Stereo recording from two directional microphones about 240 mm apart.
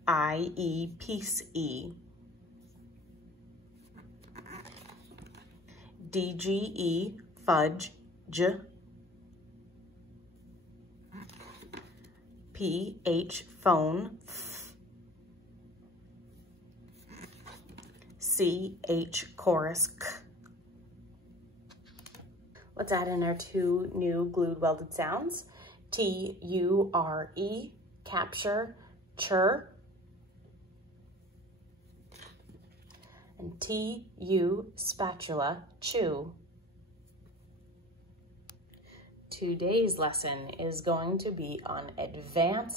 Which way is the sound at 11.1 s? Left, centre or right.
Right.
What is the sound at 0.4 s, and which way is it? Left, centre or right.
A woman's voice, right.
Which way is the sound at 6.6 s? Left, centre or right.
Right.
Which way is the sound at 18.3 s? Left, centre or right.
Centre.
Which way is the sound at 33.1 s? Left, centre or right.
Centre.